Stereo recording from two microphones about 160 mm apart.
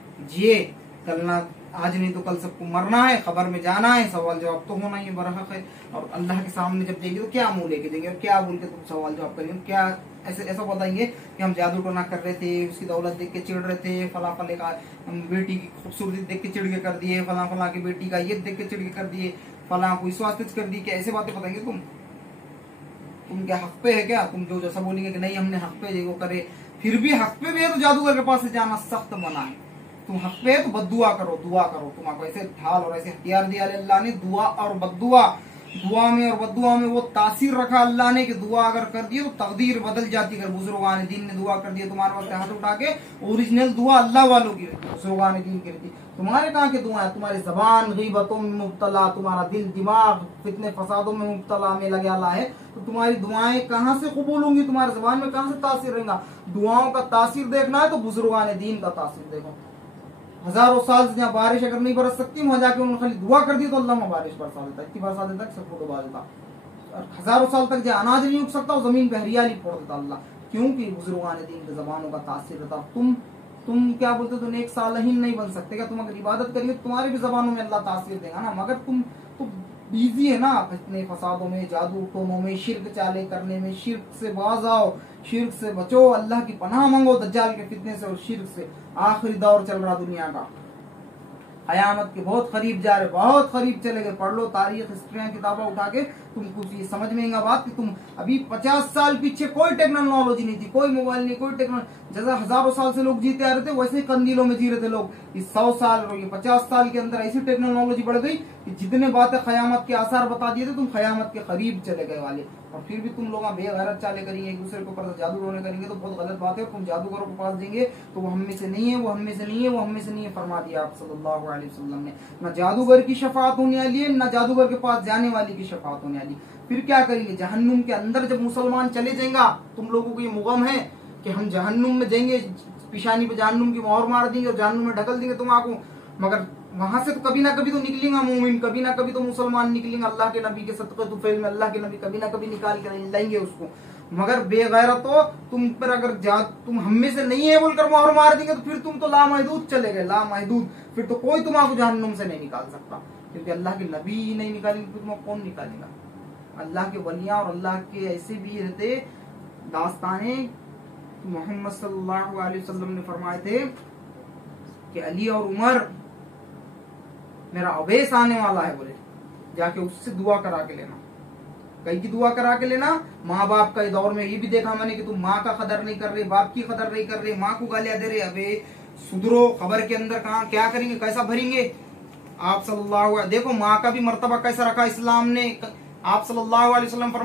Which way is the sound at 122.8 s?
20° right (ahead or behind).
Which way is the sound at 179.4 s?
10° right (ahead or behind).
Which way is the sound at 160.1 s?
20° right (ahead or behind).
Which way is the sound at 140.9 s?
20° right (ahead or behind).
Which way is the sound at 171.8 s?
20° right (ahead or behind).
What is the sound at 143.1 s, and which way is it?
Speech, 20° right (ahead or behind).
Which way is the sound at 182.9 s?
5° right (ahead or behind).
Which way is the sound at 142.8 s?
Centre (ahead or behind).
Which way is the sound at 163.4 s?
20° right (ahead or behind).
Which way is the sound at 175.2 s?
20° right (ahead or behind).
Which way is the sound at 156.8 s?
Centre (ahead or behind).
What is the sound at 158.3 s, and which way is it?
Speech, 20° right (ahead or behind).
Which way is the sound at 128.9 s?
20° right (ahead or behind).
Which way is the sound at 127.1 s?
20° right (ahead or behind).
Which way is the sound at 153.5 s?
20° right (ahead or behind).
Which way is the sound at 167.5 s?
20° right (ahead or behind).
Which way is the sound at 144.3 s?
Centre (ahead or behind).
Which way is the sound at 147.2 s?
20° right (ahead or behind).